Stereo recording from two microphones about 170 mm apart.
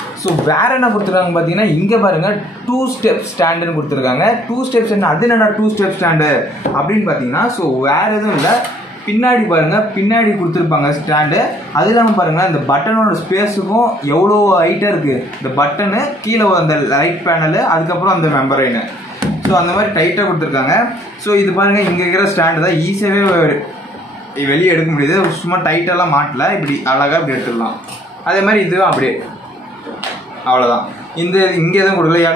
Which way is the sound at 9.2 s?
20° left (ahead or behind).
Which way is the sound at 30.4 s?
10° left (ahead or behind).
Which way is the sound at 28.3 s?
5° left (ahead or behind).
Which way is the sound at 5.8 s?
15° left (ahead or behind).